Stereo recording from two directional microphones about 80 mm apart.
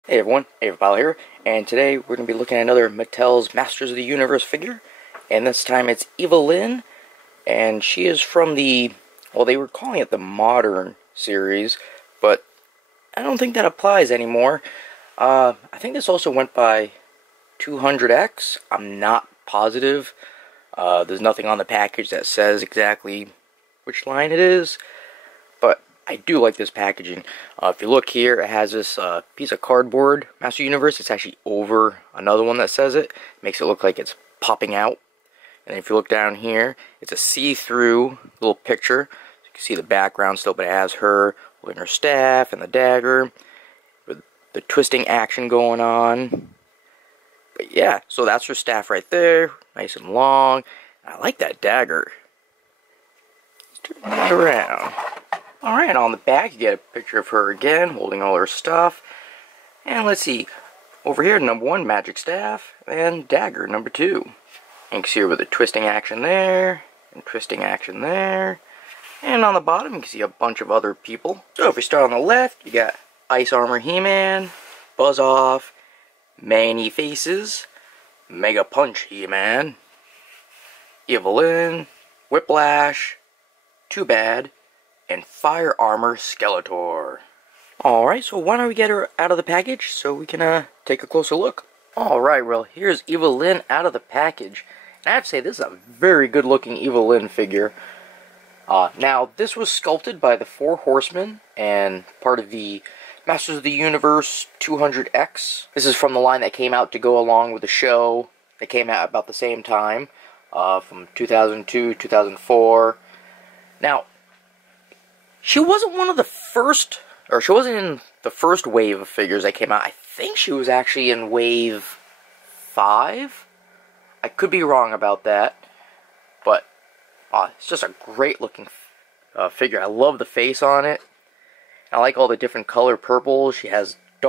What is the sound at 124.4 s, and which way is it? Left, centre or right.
Speech, right.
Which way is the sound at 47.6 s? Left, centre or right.
Right.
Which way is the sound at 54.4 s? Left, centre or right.
Centre.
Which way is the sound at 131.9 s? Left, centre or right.
Right.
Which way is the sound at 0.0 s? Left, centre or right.
Right.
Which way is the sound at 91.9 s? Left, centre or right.
Centre.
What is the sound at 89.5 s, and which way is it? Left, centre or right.
Speech, right.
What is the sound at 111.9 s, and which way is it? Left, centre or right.
Speech, right.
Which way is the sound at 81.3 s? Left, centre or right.
Right.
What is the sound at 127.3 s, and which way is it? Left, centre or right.
Speech, right.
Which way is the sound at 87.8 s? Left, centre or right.
Centre.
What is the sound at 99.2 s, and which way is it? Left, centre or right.
Speech, right.